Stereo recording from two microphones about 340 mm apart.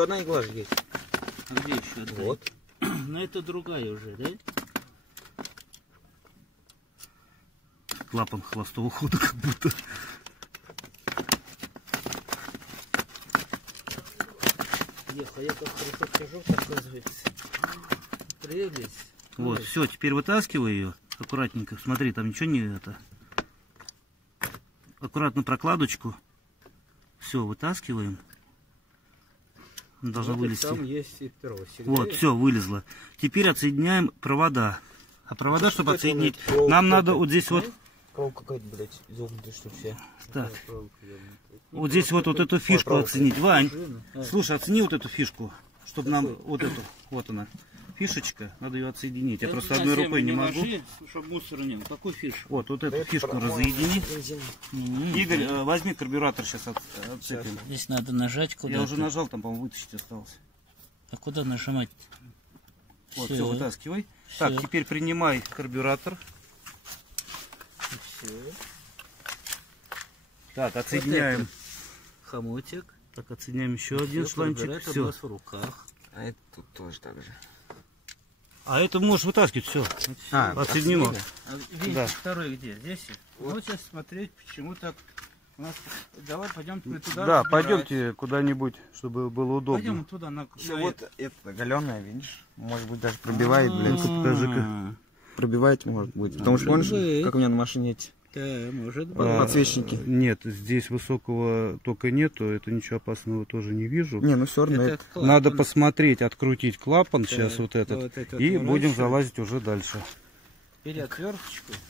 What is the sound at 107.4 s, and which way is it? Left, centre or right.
Speech, right.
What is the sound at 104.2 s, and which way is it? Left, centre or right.
A man's voice, left.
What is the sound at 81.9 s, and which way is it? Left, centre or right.
Speech, centre.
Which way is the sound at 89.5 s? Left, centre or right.
Centre.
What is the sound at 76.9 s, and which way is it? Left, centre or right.
Speech, left.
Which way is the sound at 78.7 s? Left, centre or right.
Centre.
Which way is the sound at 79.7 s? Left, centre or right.
Right.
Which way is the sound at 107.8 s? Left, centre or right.
Centre.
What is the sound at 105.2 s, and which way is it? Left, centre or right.
Speech, centre.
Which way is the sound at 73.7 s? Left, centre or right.
Centre.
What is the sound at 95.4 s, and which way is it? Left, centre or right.
A man's voice, left.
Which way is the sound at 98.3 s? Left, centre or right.
Centre.